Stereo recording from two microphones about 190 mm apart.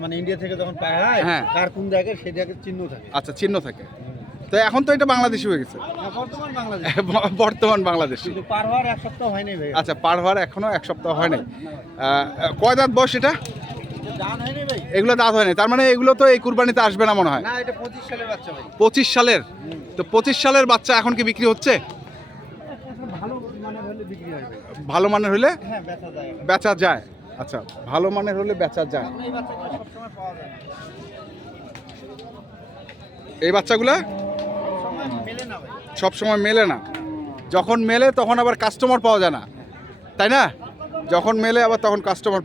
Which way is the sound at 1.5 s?
50° left (ahead or behind).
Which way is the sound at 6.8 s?
Centre (ahead or behind).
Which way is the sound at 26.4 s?
Centre (ahead or behind).